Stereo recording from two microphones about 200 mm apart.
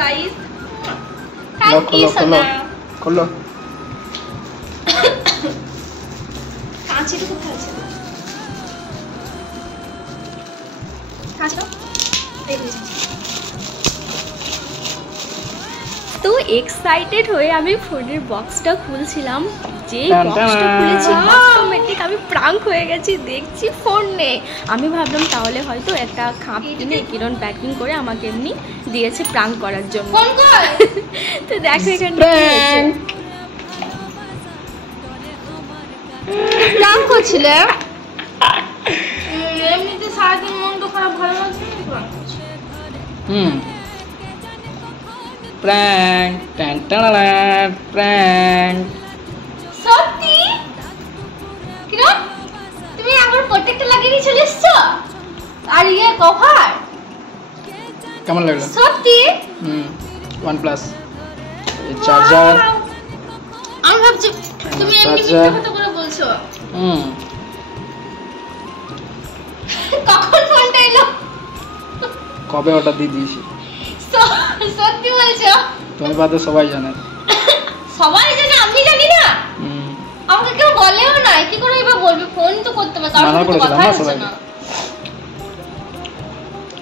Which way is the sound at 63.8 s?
75° right (ahead or behind).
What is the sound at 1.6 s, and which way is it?
A child's voice, 25° right (ahead or behind).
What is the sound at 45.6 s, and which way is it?
Speech, centre (ahead or behind).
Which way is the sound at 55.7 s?
20° right (ahead or behind).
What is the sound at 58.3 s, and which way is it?
Speech, centre (ahead or behind).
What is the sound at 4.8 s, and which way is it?
Cough, 30° right (ahead or behind).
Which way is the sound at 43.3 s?
5° right (ahead or behind).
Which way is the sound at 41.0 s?
15° right (ahead or behind).